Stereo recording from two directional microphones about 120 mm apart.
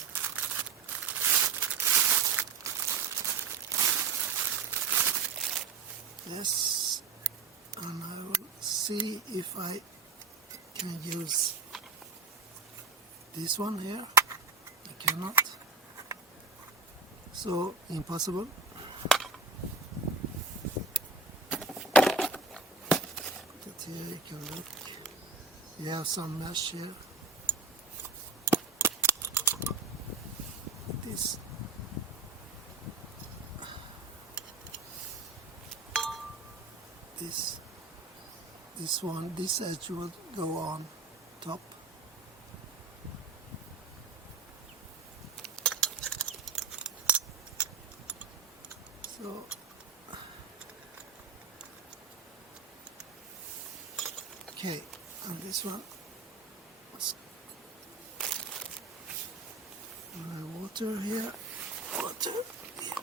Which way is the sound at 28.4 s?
20° right (ahead or behind).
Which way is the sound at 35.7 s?
5° left (ahead or behind).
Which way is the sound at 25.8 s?
40° right (ahead or behind).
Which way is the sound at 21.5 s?
5° left (ahead or behind).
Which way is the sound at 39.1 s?
45° right (ahead or behind).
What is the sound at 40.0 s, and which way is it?
Speech, 30° right (ahead or behind).